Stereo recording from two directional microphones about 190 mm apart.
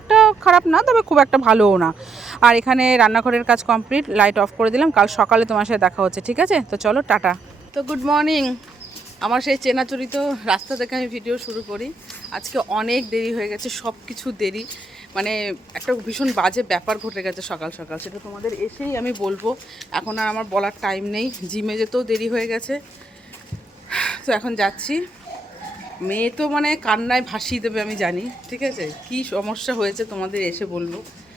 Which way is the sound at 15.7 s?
Centre (ahead or behind).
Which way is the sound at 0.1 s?
5° right (ahead or behind).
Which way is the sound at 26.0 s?
10° left (ahead or behind).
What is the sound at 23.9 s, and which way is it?
Speech, 5° left (ahead or behind).